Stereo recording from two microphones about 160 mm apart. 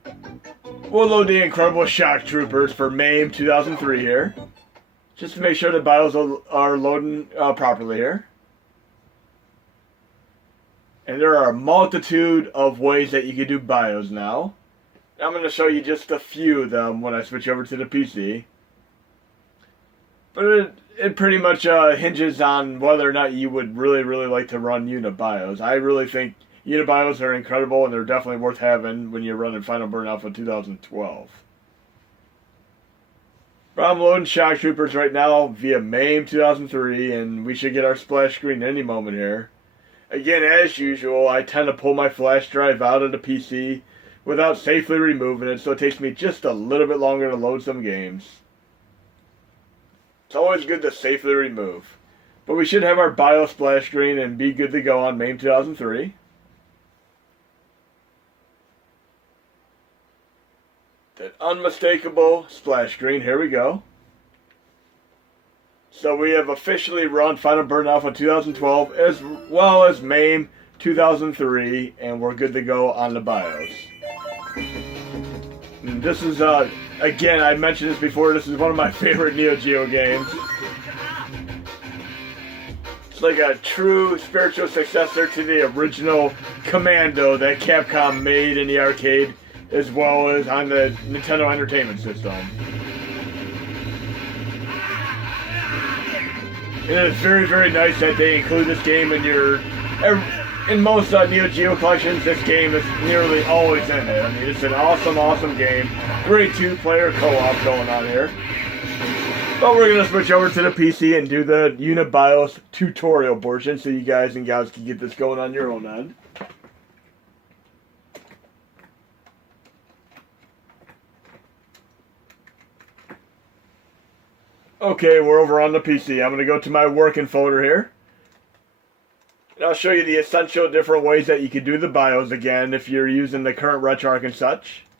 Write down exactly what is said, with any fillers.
We'll load the Incredible Shock Troopers for May two thousand three here. Just to make sure the battles are loading uh, properly here. And there are a multitude of ways that you can do bios now. I'm going to show you just a few of them when I switch over to the P C. But it, it pretty much uh, hinges on whether or not you would really, really like to run unit bios. I really think unit bios are incredible and they're definitely worth having when you're running Final Burn Alpha two thousand twelve. But I'm loading Shock Troopers right now via May two thousand three, and we should get our splash screen any moment here. Again, as usual, I tend to pull my flash drive out of the P C without safely removing it, so it takes me just a little bit longer to load some games. It's always good to safely remove. But we should have our bio splash screen and be good to go on May two thousand three. That unmistakable splash screen, here we go. So we have officially run Final Burn Alpha two thousand twelve as well as May two thousand three, and we're good to go on the bios. And this is, uh, again, I mentioned this before, this is one of my favorite Neo Geo games. It's like a true spiritual successor to the original Commando that Capcom made in the arcade, as well as on the Nintendo Entertainment System. And it's very, very nice that they include this game in your... In most uh, Neo Geo collections, this game is nearly always in it. I mean, it's an awesome, awesome game. Great two-player co-op going on here. But we're going to switch over to the P C and do the unit bios tutorial portion so you guys and gals can get this going on your own end. Okay, we're over on the P C. I'm going to go to my working folder here. And I'll show you the essential different ways that you can do the bios again if you're using the current RetroArch and such.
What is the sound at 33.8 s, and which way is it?
Speech, 30° right (ahead or behind).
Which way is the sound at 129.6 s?
55° right (ahead or behind).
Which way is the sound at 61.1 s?
30° right (ahead or behind).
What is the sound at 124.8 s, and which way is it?
A man's voice, 55° right (ahead or behind).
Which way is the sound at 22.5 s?
30° right (ahead or behind).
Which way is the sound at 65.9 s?
30° right (ahead or behind).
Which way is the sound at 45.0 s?
30° right (ahead or behind).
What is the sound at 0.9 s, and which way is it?
Speech, 35° right (ahead or behind).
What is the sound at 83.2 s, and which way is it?
Speech, 30° right (ahead or behind).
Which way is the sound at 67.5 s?
30° right (ahead or behind).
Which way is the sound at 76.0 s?
30° right (ahead or behind).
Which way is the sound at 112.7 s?
35° right (ahead or behind).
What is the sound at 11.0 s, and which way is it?
Speech, 30° right (ahead or behind).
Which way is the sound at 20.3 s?
30° right (ahead or behind).